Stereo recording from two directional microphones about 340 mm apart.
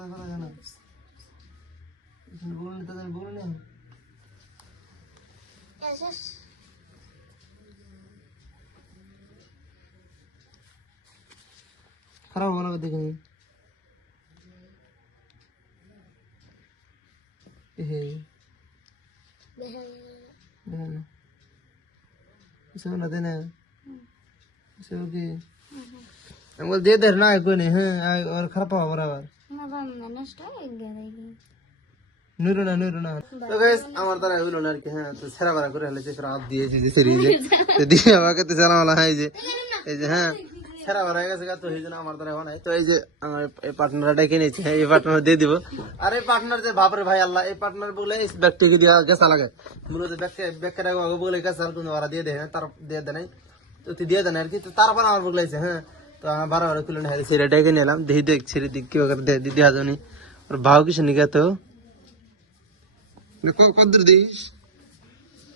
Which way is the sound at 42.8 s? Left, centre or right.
Centre.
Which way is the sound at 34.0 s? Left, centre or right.
Centre.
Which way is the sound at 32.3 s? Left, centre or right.
Centre.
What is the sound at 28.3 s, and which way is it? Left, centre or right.
A man's voice, centre.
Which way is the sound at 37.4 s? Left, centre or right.
Left.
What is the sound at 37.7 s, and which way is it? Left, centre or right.
A man's voice, centre.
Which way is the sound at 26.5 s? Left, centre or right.
Centre.